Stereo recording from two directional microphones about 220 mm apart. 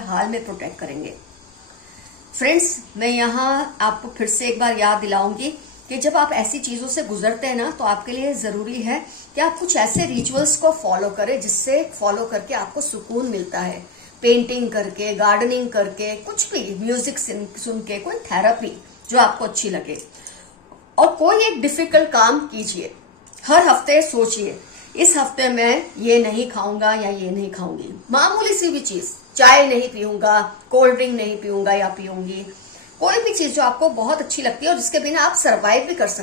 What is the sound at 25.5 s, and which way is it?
A woman's voice, 45° right (ahead or behind).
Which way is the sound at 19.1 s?
40° right (ahead or behind).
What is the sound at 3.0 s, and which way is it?
A woman's voice, 40° right (ahead or behind).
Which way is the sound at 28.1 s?
45° right (ahead or behind).